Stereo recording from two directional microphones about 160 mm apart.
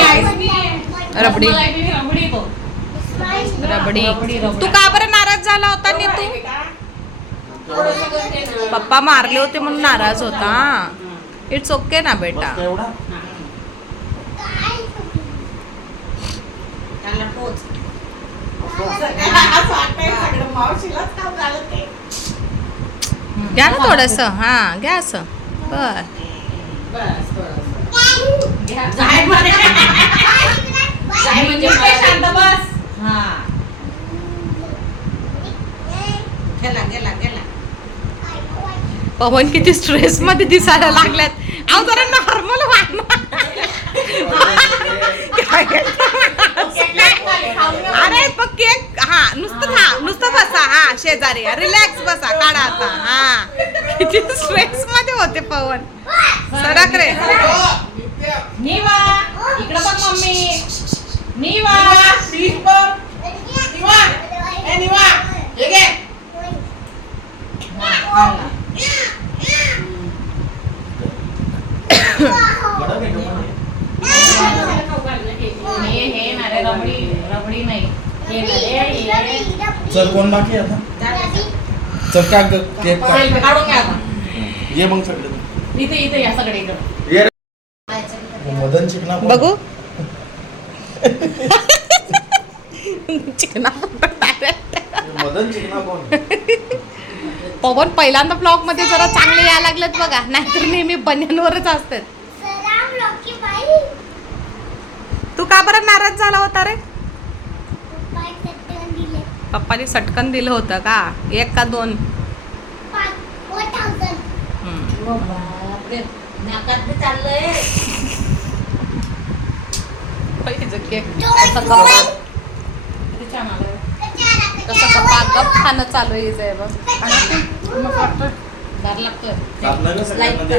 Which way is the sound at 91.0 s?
45° right (ahead or behind).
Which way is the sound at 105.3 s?
15° right (ahead or behind).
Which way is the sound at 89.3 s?
55° right (ahead or behind).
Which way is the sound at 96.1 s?
10° right (ahead or behind).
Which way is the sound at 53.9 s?
5° right (ahead or behind).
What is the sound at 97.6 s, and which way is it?
Speech, centre (ahead or behind).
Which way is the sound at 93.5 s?
20° right (ahead or behind).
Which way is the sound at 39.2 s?
Centre (ahead or behind).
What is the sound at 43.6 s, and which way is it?
Laughter, 5° right (ahead or behind).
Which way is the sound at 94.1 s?
10° right (ahead or behind).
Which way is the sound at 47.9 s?
10° right (ahead or behind).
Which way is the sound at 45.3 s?
15° right (ahead or behind).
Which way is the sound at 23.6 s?
Centre (ahead or behind).